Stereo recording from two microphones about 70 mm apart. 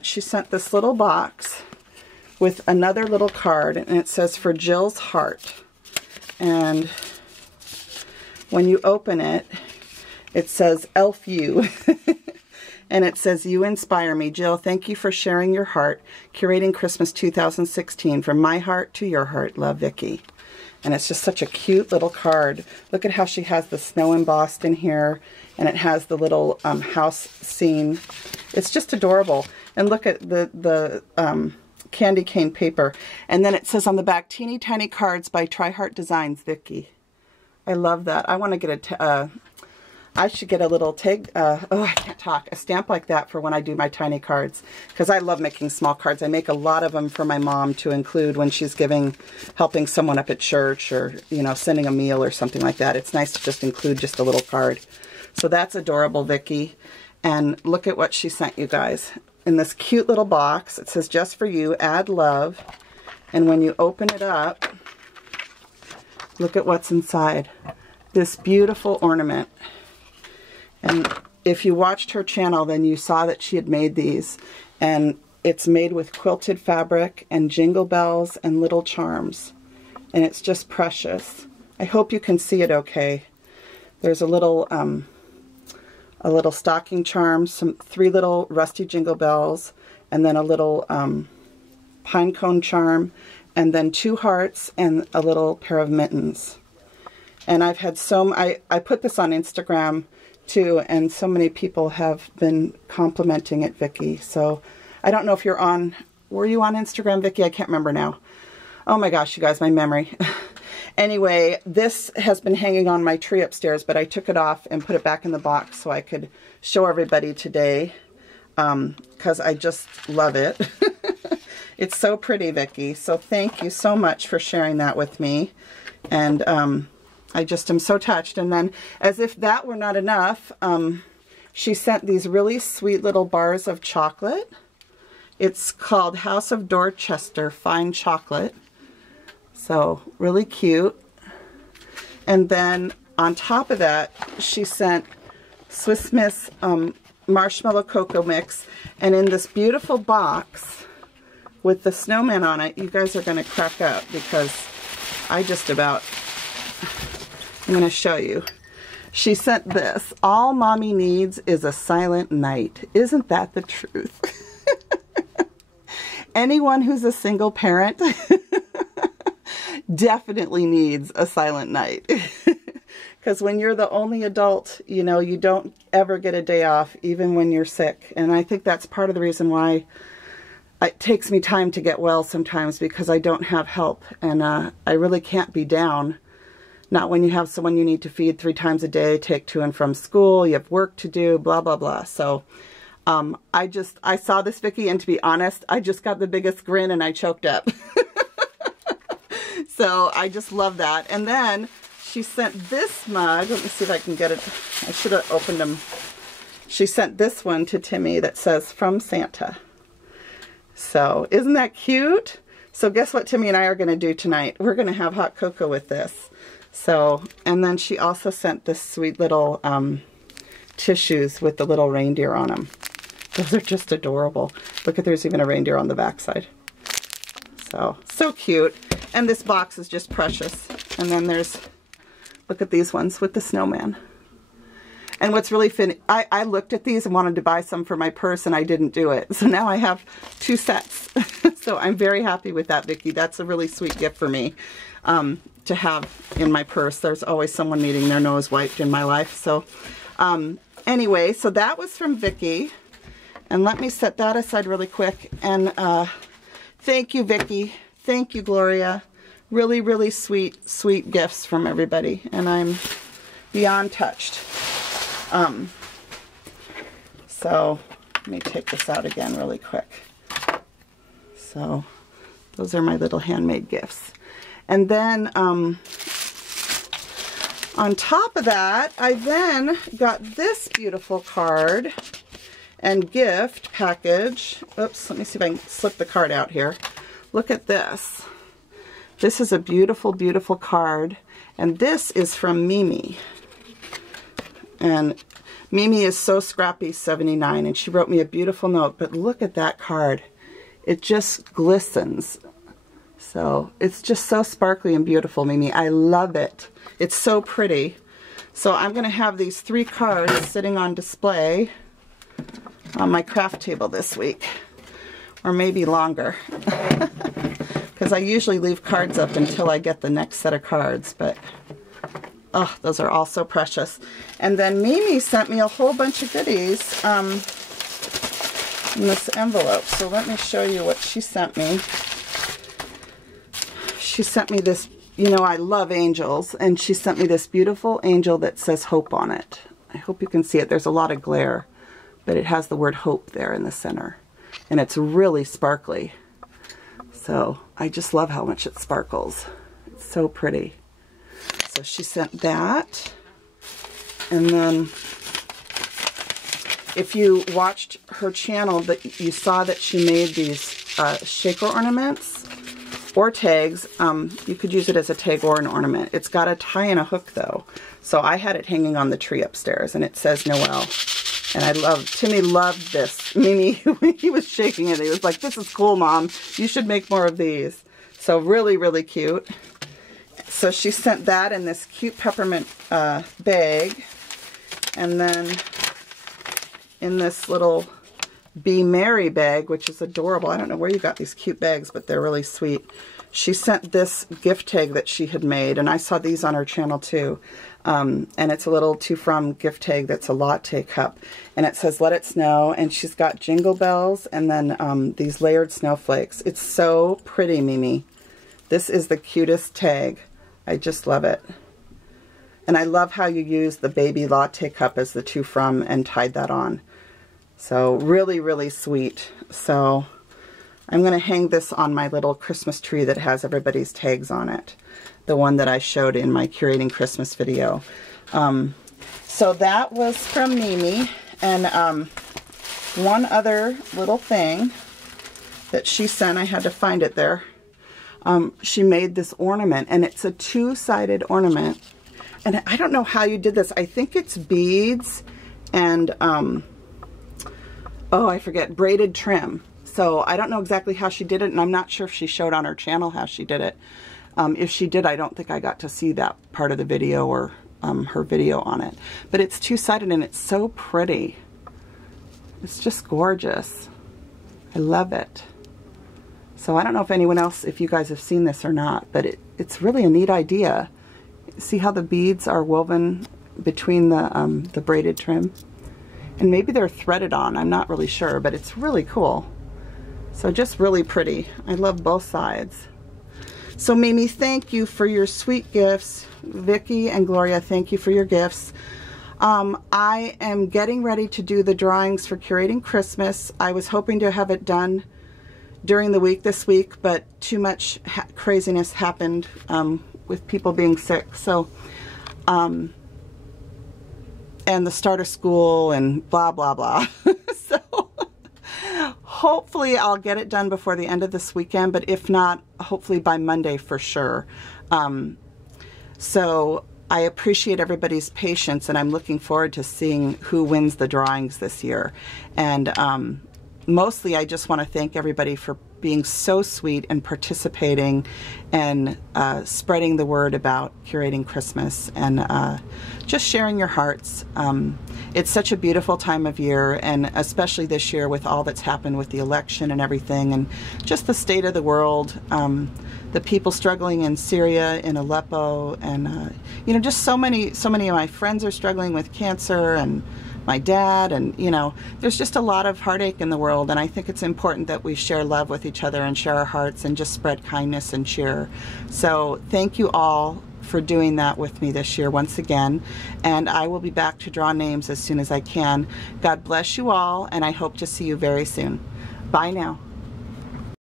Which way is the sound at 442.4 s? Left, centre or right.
Left.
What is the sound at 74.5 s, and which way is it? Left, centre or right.
Speech, left.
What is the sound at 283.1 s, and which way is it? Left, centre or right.
Speech, left.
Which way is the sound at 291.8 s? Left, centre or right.
Left.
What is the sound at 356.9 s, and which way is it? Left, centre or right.
Speech, left.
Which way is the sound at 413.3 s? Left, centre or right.
Left.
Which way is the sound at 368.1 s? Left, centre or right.
Left.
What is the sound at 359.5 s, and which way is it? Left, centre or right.
Speech, centre.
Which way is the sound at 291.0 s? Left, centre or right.
Left.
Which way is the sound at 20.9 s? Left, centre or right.
Left.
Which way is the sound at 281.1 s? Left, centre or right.
Left.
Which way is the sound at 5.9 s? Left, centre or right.
Left.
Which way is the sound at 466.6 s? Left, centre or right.
Left.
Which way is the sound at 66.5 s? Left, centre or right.
Left.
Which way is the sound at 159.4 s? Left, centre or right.
Left.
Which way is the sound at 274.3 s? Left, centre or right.
Left.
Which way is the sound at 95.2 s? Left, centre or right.
Left.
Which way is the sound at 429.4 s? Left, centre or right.
Left.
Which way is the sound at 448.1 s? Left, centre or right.
Left.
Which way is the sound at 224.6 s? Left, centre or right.
Left.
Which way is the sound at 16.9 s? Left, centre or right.
Left.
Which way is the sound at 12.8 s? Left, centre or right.
Centre.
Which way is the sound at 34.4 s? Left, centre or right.
Left.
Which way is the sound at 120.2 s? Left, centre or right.
Left.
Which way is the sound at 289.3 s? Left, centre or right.
Left.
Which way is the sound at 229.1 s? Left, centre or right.
Left.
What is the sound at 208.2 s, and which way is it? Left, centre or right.
Speech, left.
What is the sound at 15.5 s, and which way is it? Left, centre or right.
Speech, left.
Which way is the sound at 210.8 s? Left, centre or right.
Left.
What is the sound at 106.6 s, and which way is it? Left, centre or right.
Speech, left.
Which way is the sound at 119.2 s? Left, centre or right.
Left.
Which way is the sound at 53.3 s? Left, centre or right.
Centre.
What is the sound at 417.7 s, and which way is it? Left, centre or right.
Speech, left.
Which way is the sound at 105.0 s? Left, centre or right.
Left.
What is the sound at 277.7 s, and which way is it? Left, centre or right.
Speech, left.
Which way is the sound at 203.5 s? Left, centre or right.
Left.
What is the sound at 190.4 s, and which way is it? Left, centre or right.
A woman's voice, left.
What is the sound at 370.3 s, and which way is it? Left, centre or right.
Sanding, centre.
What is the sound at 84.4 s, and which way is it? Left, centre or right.
Speech, left.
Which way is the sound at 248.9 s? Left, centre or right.
Left.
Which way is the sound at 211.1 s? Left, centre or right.
Left.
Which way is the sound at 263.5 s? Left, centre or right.
Left.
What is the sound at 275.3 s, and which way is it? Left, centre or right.
Speech, left.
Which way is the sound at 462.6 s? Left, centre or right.
Left.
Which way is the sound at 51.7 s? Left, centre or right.
Left.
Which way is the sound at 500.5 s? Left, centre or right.
Left.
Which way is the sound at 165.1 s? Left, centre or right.
Left.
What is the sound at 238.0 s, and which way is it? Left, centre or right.
Speech, left.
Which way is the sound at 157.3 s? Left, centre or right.
Left.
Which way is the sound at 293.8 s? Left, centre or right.
Centre.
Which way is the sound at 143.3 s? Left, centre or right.
Left.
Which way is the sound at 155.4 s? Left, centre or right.
Left.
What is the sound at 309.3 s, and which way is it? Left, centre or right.
Speech, left.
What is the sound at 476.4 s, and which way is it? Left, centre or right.
Speech, left.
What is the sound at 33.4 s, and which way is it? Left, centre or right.
Speech, left.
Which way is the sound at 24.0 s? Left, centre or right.
Left.